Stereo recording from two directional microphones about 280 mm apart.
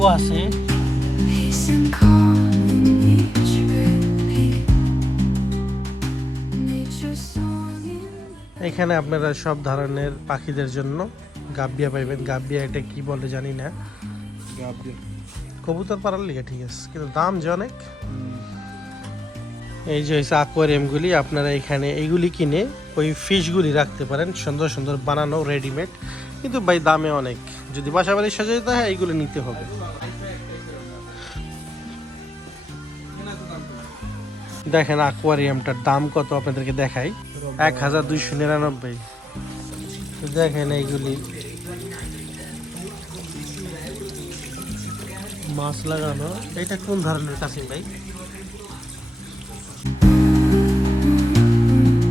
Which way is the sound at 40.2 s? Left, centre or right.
Centre.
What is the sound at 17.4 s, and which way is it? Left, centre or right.
A man's voice, centre.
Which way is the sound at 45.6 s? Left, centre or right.
Centre.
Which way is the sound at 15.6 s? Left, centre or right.
Centre.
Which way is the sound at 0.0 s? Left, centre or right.
Centre.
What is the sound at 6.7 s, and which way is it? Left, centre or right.
Music, centre.